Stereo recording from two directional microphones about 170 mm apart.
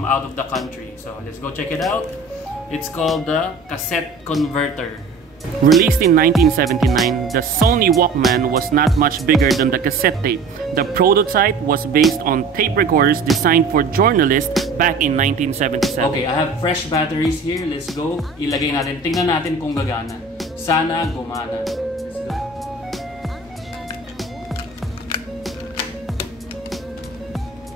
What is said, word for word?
out of the country. So let's go check it out. It's called the Cassette Converter. Released in nineteen seventy-nine, the Sony Walkman was not much bigger than the cassette tape. The prototype was based on tape recorders designed for journalists back in nineteen seventy-seven. Okay, I have fresh batteries here. Let's go. Ilagay natin. Tingnan natin kung gagana. Sana gumana. Let's go.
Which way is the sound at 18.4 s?
20° left (ahead or behind).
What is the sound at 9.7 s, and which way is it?
Speech, 60° right (ahead or behind).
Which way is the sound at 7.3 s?
55° right (ahead or behind).